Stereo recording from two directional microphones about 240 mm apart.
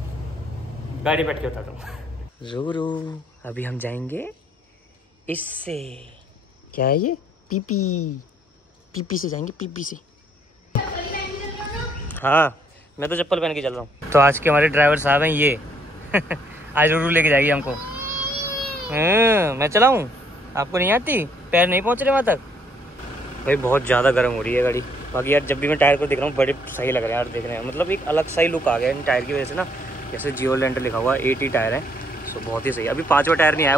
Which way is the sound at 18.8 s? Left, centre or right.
Centre.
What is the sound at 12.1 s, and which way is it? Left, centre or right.
A man's voice, centre.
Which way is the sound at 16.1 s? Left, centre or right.
Centre.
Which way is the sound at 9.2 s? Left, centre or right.
Left.